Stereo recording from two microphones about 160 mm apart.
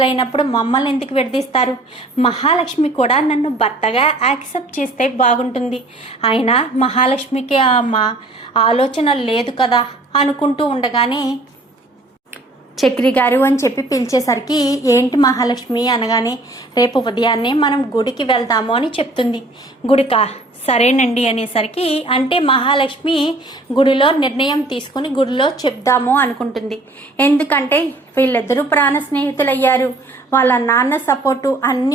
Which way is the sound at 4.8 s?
55° left (ahead or behind).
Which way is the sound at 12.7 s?
5° left (ahead or behind).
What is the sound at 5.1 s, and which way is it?
A woman's voice, 45° left (ahead or behind).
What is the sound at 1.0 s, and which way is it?
A woman's voice, 40° left (ahead or behind).